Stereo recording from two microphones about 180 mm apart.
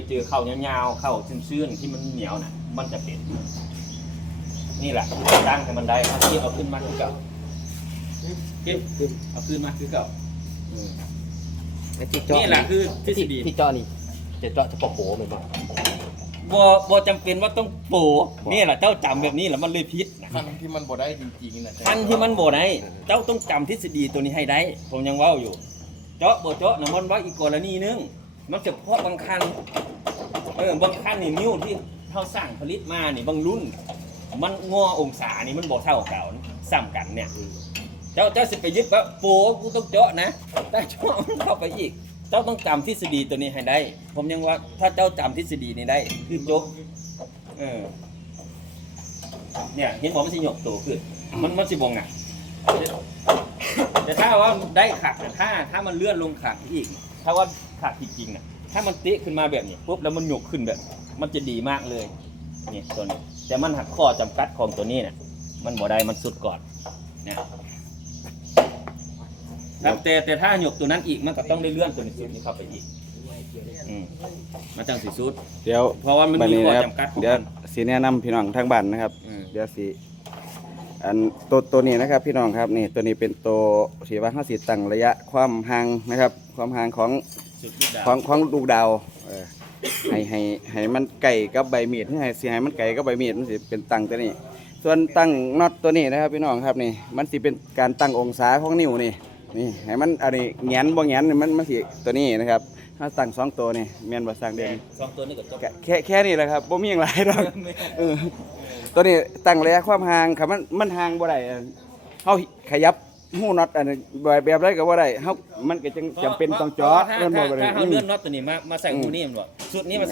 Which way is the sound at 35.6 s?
50° right (ahead or behind).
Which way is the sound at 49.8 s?
55° right (ahead or behind).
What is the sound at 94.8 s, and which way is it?
A man's voice, 10° right (ahead or behind).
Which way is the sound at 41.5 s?
40° right (ahead or behind).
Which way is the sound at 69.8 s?
75° right (ahead or behind).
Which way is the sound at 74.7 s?
70° right (ahead or behind).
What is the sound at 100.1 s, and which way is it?
A man's voice, 15° left (ahead or behind).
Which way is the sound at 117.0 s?
70° right (ahead or behind).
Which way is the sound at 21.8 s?
40° right (ahead or behind).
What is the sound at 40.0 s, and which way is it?
Speech, 60° right (ahead or behind).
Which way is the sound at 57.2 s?
20° right (ahead or behind).